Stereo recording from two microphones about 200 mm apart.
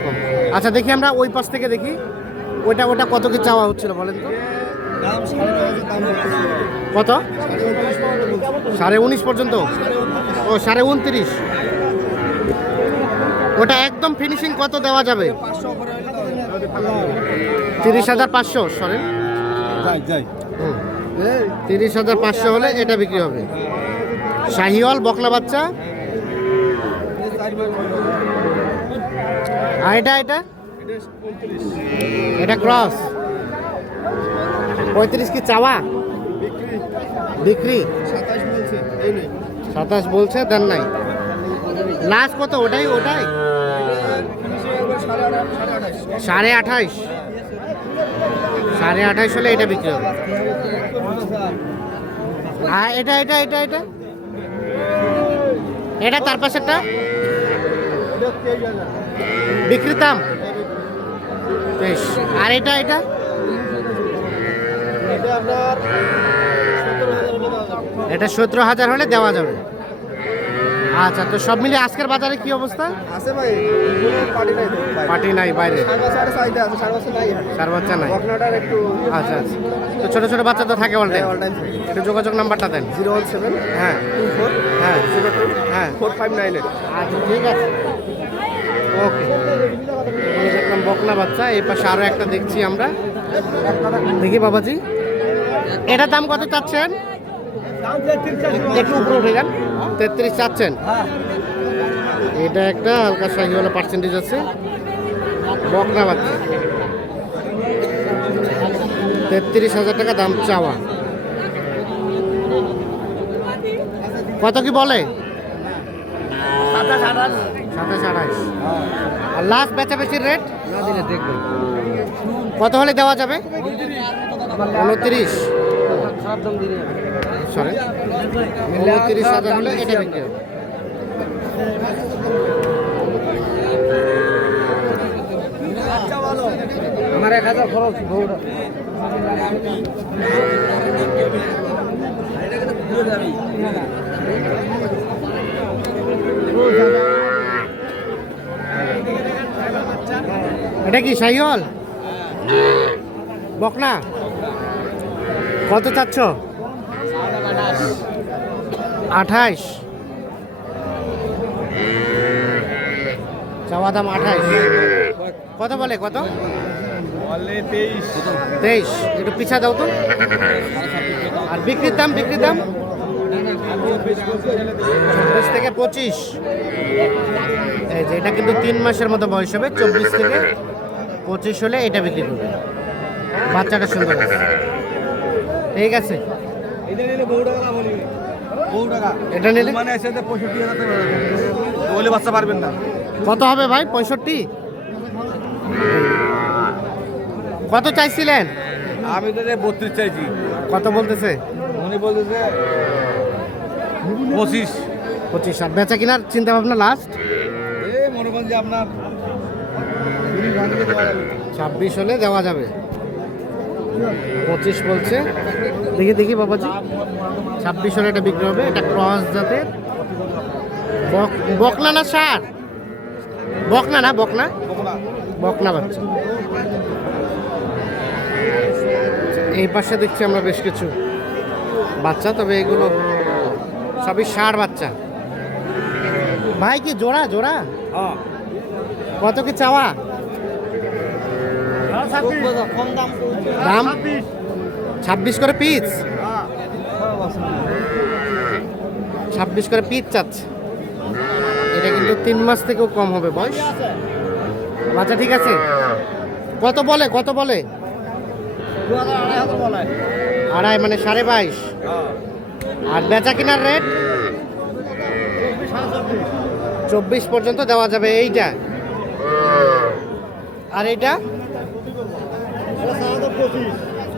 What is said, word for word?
আচ্ছা দেখি আমরা ওই পাশ থেকে দেখি ওটা ওটা কত কি চাওয়া হচ্ছিল বলেন তো? কত? সাড়ে উনিশ পর্যন্ত? ও সাড়ে উনত্রিশ। ওটা একদম ফিনিশিং কত দেওয়া যাবে? তিরিশ হাজার পাঁচশো সরেন তিরিশ হাজার পাঁচশো হলে এটা বিক্রি হবে। শাহিওয়াল বকলা বাচ্চা। আর এটা এটা এটা ক্রস পঁয়ত্রিশ কি চাওয়া? বিক্রি সাতাশ বলছে, দেন নাই। লাস্ট কত? ওটাই ওটাই সাড়ে আঠাইশ। সাড়ে আঠাইশ হলে এটা বিক্রি হবে। আর এটা এটা এটা এটা এটা তার পাশেরটা বিক্রির দাম বেশ। আর এটা এটা এটা সতেরো হাজার হলে দেওয়া যাবে। আচ্ছা, তো সব মিলিয়ে আজকের বাজারে কি অবস্থা? আছে ভাই, পার্টি নাই বাইরে, চার বাচ্চা নাই। আচ্ছা আচ্ছা, তো ছোটো ছোটো বাচ্চা তো থাকে অল টাইম। একটু যোগাযোগ নাম্বারটা দেন। জিরো ওয়ান সেভেন হ্যাঁ টু ফোর হ্যাঁ জিরো টু হ্যাঁ ফোর ফাইভ নাইন এইট। আচ্ছা ঠিক আছে, ওকে। দেখলাম বকলা বাচ্চা, এই পাশে আরও একটা দেখছি আমরা, দেখি বাবাজি। এটার দাম কত চাচ্ছেন? একটু উপরে উঠে যান। তেত্রিশ চাচ্ছেন? এটা একটা হালকা শাহিওয়ালা পার্সেন্টেজ আছে, বকলা বাচ্চা। তেত্রিশ হাজার টাকা দাম চাওয়া। কত কি বলে? সাতাশ আঠাশ। আর লাস্ট বেচাবেচির রেট দেখবেন কত হলে দেওয়া যাবে? উনত্রিশ। সরি, উনত্রিশ হাজার হলে এটা বিক্রি হবে। আমার এক হাজার খরচ। এটা কি শাহিওয়াল বকনা? কত চাচ্ছ? আঠাইশ। চাওয়া দাম আঠাইশ। কত বলে? কত? তেইশ। একটু পিছা দাও তো। আর বিক্রির দাম? বিক্রির দাম চব্বিশ থেকে পঁচিশ। এই যে এটা কিন্তু তিন মাসের মতো বয়স হবে। চব্বিশ থেকে পঁচিশ হলে এটা বিক্রি করবে। বাচ্চাটা সুন্দর আছে। ঠিক আছে, এটা নিলে বলে বাচ্চা পারবেন না। কত হবে ভাই? পঁয়ষট্টি। কত চাইছিলেন? আমি তো বত্রিশ চাইছি। কত বলতেছে? উনি বলতেছে পঁচিশ। পঁচিশ। আর বেচা কিনার চিন্তা ভাবনা লাস্ট এই মনোগঞ্জে আপনার ছাব্বিশ হলে দেওয়া যাবে। পঁচিশ বলছে। দেখি দেখি বাবাজি, ছাব্বিশ হলে এটা বিক্রি হবে। এটা ক্রস জাতের বকনা না সার? বকনা না বকনা বকনা বাচ্চা। এই পাশে দেখছি আমরা বেশ কিছু বাচ্চা, তবে এগুলো সবই ষাঁড় বাচ্চা। ভাই কি জোড়া? জোড়া কত কি চাওয়া? দাম ছাব্বিশ করে পিস। ছাব্বিশ করে পিস চাচ্ছে। এটা কিন্তু তিন মাস থেকেও কম হবে বয়স। বাচ্চা ঠিক আছে। কত বলে? কত বলে? আড়াই মানে সাড়ে বাইশ। আর বেচা কিনার রেট চব্বিশ পর্যন্ত দেওয়া যাবে এইটা। আর এইটা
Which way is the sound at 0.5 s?
Centre (ahead or behind).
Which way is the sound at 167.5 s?
5° left (ahead or behind).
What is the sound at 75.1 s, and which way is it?
Speech, 5° left (ahead or behind).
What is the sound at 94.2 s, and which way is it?
Speech, 10° left (ahead or behind).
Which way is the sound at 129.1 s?
Centre (ahead or behind).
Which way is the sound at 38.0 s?
45° left (ahead or behind).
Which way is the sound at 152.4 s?
40° right (ahead or behind).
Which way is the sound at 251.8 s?
Centre (ahead or behind).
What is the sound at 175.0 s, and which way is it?
Speech, 40° left (ahead or behind).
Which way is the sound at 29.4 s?
10° left (ahead or behind).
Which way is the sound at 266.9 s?
10° left (ahead or behind).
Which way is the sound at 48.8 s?
Centre (ahead or behind).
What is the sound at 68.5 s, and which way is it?
Speech, centre (ahead or behind).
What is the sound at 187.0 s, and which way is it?
Speech, 50° right (ahead or behind).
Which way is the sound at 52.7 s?
15° left (ahead or behind).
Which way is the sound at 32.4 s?
5° left (ahead or behind).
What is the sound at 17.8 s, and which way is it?
A man's voice, centre (ahead or behind).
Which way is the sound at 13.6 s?
5° right (ahead or behind).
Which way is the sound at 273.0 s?
35° left (ahead or behind).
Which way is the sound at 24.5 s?
Centre (ahead or behind).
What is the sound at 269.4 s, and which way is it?
Cattle, 20° right (ahead or behind).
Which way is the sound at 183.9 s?
15° right (ahead or behind).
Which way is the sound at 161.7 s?
30° left (ahead or behind).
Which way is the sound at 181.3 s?
5° right (ahead or behind).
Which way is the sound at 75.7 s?
20° left (ahead or behind).